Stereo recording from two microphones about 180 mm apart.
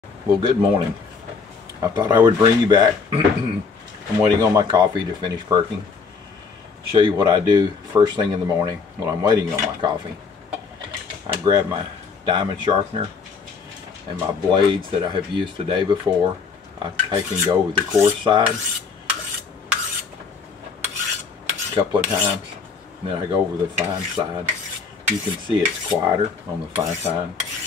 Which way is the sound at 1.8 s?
25° right (ahead or behind).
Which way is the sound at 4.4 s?
20° right (ahead or behind).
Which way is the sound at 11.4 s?
20° right (ahead or behind).